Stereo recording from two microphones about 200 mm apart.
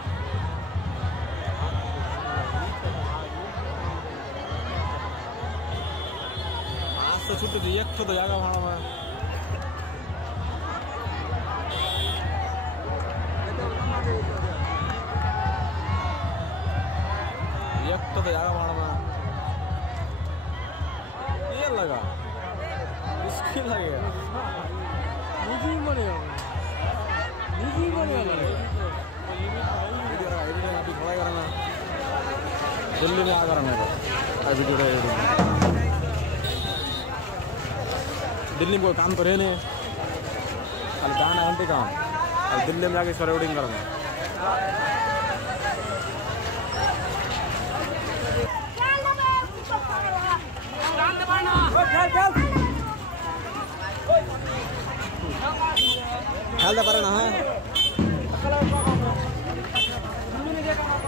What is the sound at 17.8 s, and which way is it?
Basketball bounce, 25° left (ahead or behind).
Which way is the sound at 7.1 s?
30° left (ahead or behind).